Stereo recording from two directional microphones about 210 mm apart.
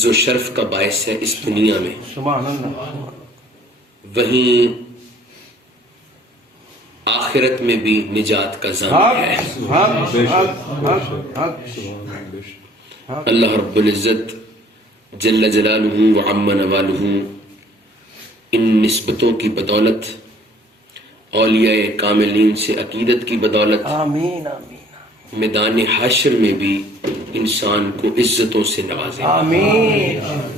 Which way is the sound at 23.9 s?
25° right (ahead or behind).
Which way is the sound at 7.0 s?
55° right (ahead or behind).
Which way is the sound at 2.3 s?
30° right (ahead or behind).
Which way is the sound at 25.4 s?
55° right (ahead or behind).